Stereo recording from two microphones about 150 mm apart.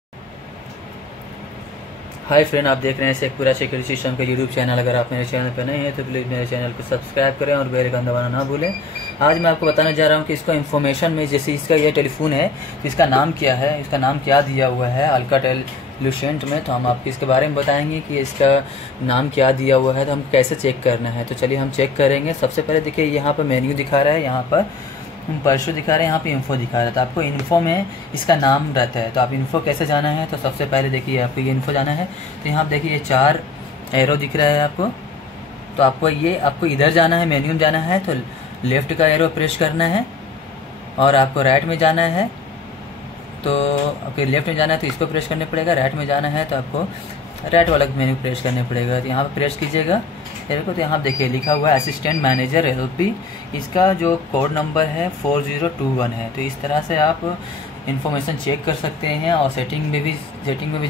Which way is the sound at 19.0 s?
40° left (ahead or behind).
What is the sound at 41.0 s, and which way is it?
Speech, 40° left (ahead or behind).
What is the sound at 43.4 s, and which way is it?
Mantra, 40° left (ahead or behind).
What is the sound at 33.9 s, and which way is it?
Speech, 30° left (ahead or behind).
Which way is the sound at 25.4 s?
25° left (ahead or behind).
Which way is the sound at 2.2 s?
25° left (ahead or behind).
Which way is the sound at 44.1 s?
40° left (ahead or behind).